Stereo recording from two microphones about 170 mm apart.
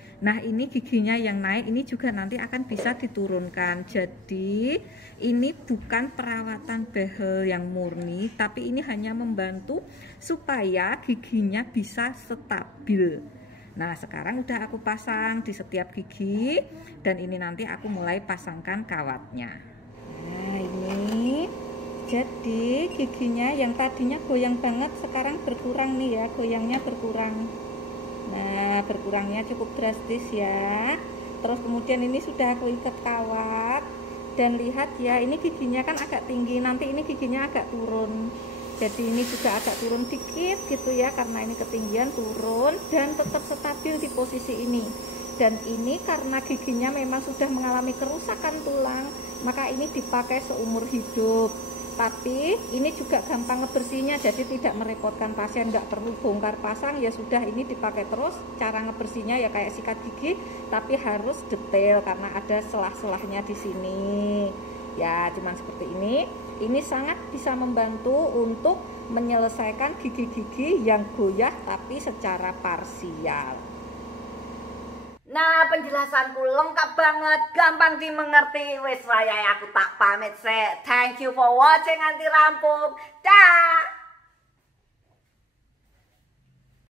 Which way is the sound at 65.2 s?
45° left (ahead or behind).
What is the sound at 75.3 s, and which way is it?
A woman's voice, 10° left (ahead or behind).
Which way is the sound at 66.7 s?
45° left (ahead or behind).